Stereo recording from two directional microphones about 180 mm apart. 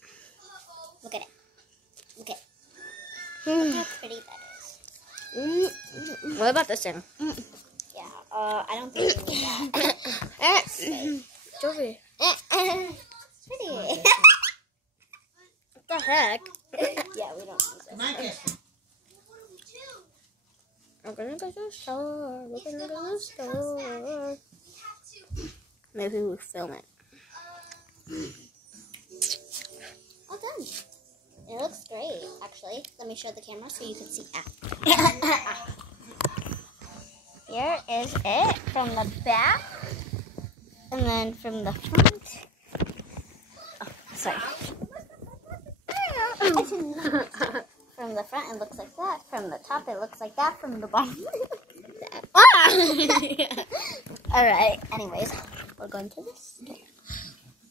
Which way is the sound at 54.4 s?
30° left (ahead or behind).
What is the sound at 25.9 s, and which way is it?
A child's voice, 10° left (ahead or behind).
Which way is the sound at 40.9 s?
15° left (ahead or behind).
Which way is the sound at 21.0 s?
10° left (ahead or behind).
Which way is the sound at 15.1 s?
15° right (ahead or behind).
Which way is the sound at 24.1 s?
Centre (ahead or behind).